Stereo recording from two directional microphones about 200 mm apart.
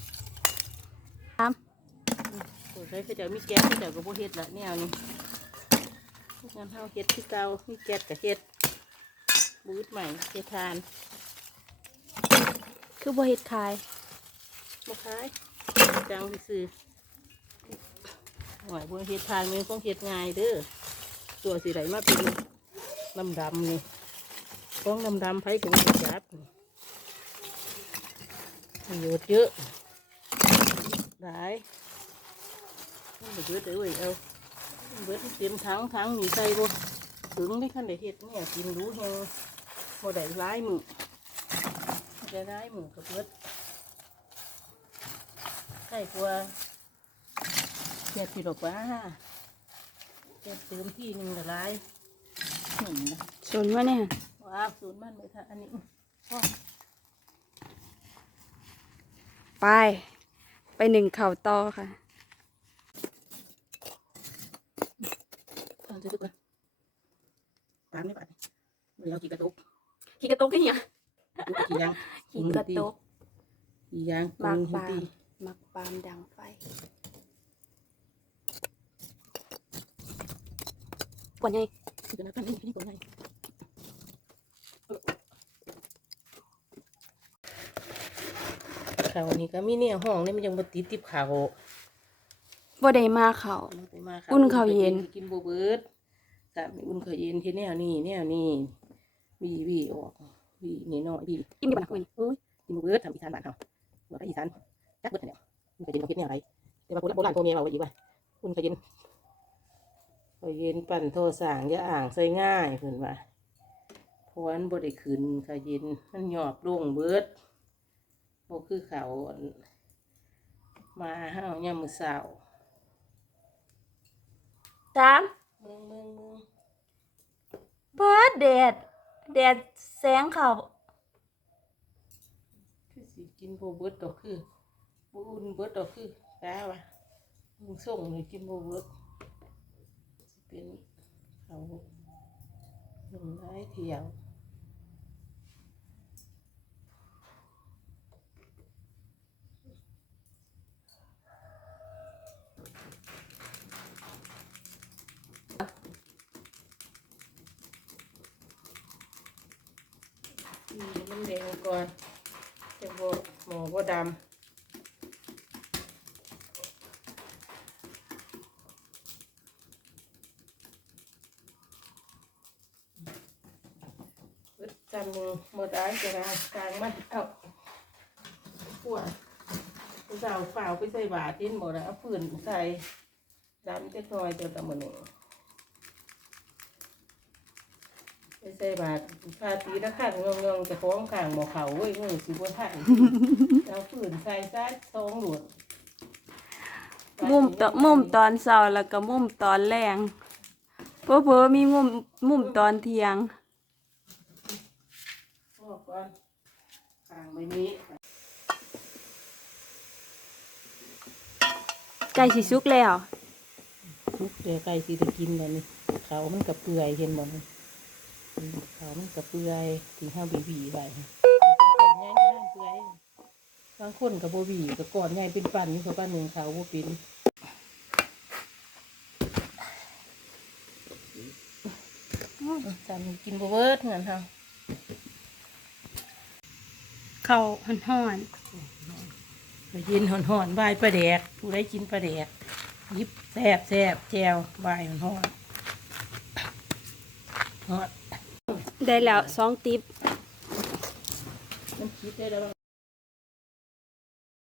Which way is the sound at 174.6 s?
5° right (ahead or behind).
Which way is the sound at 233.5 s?
15° right (ahead or behind).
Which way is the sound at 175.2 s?
5° right (ahead or behind).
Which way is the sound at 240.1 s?
Centre (ahead or behind).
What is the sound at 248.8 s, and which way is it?
A woman's voice, centre (ahead or behind).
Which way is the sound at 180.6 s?
5° left (ahead or behind).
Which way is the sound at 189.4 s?
10° right (ahead or behind).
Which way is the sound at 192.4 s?
Centre (ahead or behind).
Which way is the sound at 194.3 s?
10° right (ahead or behind).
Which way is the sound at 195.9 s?
5° left (ahead or behind).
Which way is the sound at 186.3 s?
5° left (ahead or behind).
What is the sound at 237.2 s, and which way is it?
A woman's voice, centre (ahead or behind).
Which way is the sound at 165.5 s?
20° left (ahead or behind).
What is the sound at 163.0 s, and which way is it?
Speech, 15° left (ahead or behind).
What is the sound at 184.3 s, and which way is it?
Speech, 5° left (ahead or behind).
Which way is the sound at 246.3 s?
Centre (ahead or behind).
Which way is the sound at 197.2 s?
Centre (ahead or behind).